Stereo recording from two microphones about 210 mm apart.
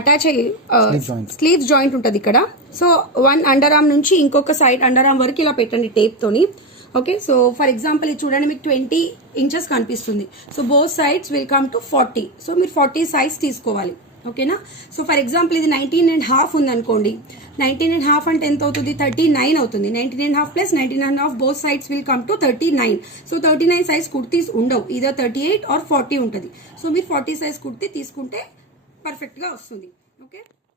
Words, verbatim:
Attach అయ్యి sleeves joint ఉంటుంది ఇక్కడ. సో వన్ అండర్ ఆర్మ్ నుంచి ఇంకొక సైడ్ అండర్ ఆర్మ్ వరకు ఇలా పెట్టండి టేప్ తోని. ఓకే, సో ఫర్ ఎగ్జాంపుల్ ఇది చూడండి, మీకు ట్వంటీ ఇంచెస్ కనిపిస్తుంది. So both sides will come to forty. So మీరు ఫార్టీ సైజ్ తీసుకోవాలి. ఓకేనా. సో ఫర్ ఎగ్జాంపుల్ ఇది నైన్టీన్ అండ్ హాఫ్ ఉంది అనుకోండి. నైన్టీన్ అండ్ హాఫ్ అంటే ఎంత అవుతుంది? థర్టీ నైన్ అవుతుంది. Nineteen and half plus nineteen and half both sides will come to thirty nine. So thirty nine size kurtis ఉండవు, ఇదో థర్టీ ఎయిట్ ఆర్ ఫార్టీ ఉంటుంది. సో మీరు ఫార్టీ సైజ్ కుర్తీ తీసుకుంటే పర్ఫెక్ట్గా వస్తుంది. ఓకే.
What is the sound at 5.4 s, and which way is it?
Speech, 25° left (ahead or behind).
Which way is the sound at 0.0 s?
45° left (ahead or behind).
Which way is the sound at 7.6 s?
40° left (ahead or behind).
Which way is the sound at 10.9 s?
45° left (ahead or behind).